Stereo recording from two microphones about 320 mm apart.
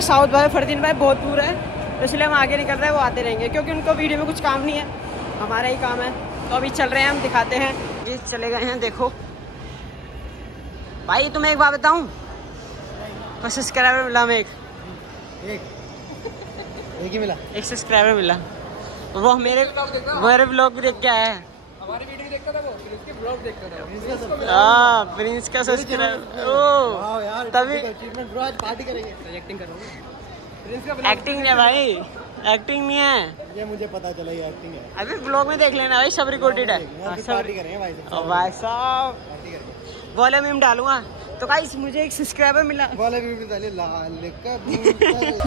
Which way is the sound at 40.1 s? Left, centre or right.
Centre.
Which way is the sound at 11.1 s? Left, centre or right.
Centre.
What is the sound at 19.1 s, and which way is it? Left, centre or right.
Speech, right.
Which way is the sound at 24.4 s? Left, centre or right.
Centre.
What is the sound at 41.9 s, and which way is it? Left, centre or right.
A man's voice, right.